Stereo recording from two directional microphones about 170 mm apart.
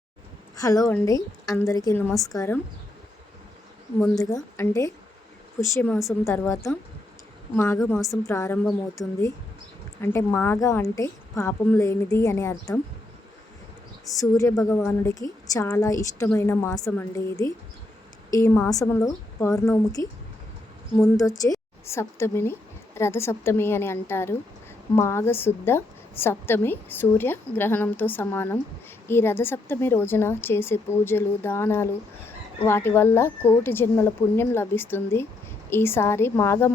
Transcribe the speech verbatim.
Hello అండి, అందరికీ నమస్కారం. ముందుగా అంటే పుష్యమాసం తర్వాత మాఘమాసం ప్రారంభమవుతుంది. అంటే మాఘ అంటే పాపం లేనిది అనే అర్థం. సూర్యభగవానుడికి చాలా ఇష్టమైన మాసం అండి ఇది. ఈ మాసంలో పౌర్ణమికి ముందొచ్చే సప్తమిని రథసప్తమి అని అంటారు. మాఘ శుద్ధ సప్తమి సూర్యగ్రహణంతో సమానం. ఈ రథసప్తమి రోజున చేసే పూజలు, దానాలు వాటి వల్ల కోటి జన్మల పుణ్యం లభిస్తుంది. ఈసారి మాఘ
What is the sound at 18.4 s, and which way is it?
A woman's voice, 10° left (ahead or behind).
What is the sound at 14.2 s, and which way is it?
A woman's voice, 20° left (ahead or behind).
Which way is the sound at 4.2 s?
20° left (ahead or behind).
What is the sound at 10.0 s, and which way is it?
A woman's voice, 15° left (ahead or behind).